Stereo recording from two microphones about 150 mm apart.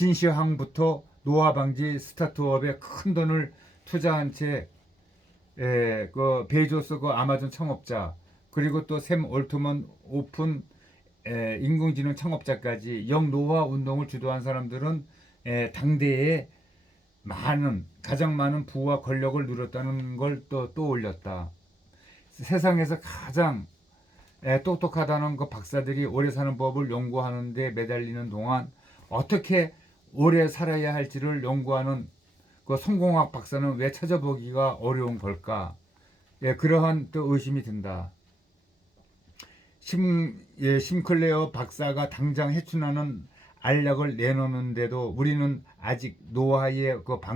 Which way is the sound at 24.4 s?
25° left (ahead or behind).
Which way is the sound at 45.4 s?
20° left (ahead or behind).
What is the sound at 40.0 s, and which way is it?
Speech, 20° left (ahead or behind).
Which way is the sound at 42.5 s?
35° left (ahead or behind).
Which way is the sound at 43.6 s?
20° left (ahead or behind).